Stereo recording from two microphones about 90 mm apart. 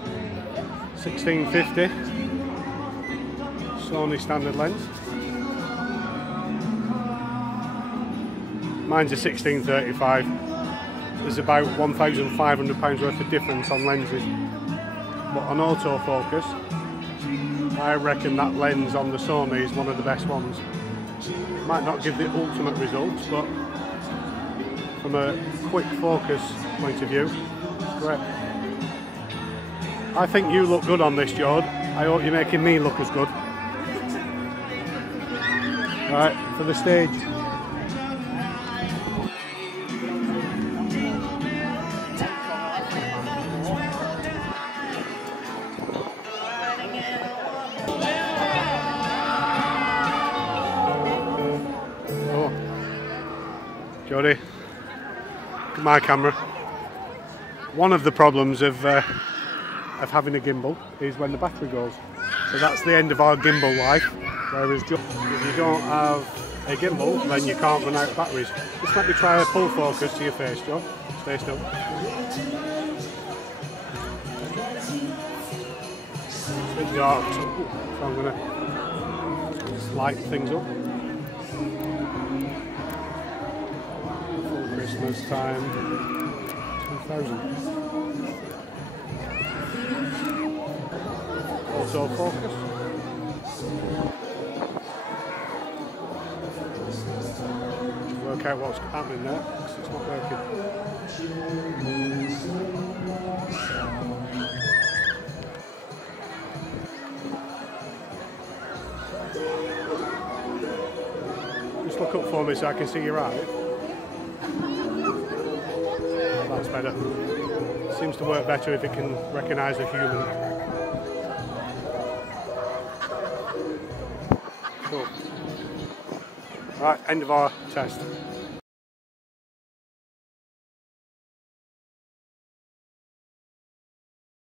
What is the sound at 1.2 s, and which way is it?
Speech, 5° right (ahead or behind).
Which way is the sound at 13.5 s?
35° right (ahead or behind).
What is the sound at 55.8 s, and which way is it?
A man's voice, centre (ahead or behind).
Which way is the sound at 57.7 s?
10° left (ahead or behind).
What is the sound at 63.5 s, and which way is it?
Speech, 10° right (ahead or behind).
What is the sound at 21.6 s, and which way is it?
Speech, 15° right (ahead or behind).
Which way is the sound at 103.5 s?
35° left (ahead or behind).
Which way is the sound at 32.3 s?
20° left (ahead or behind).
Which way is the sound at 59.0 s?
35° right (ahead or behind).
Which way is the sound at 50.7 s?
30° right (ahead or behind).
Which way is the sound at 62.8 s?
35° left (ahead or behind).